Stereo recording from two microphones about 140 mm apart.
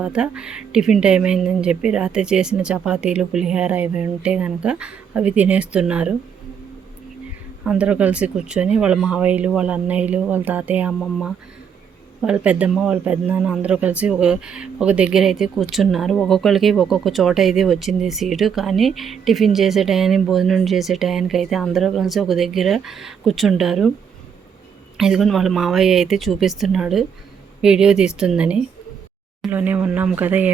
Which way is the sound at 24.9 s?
5° right (ahead or behind).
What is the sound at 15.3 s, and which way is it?
Speech, centre (ahead or behind).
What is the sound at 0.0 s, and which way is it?
Speech, 5° right (ahead or behind).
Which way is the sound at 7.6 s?
5° right (ahead or behind).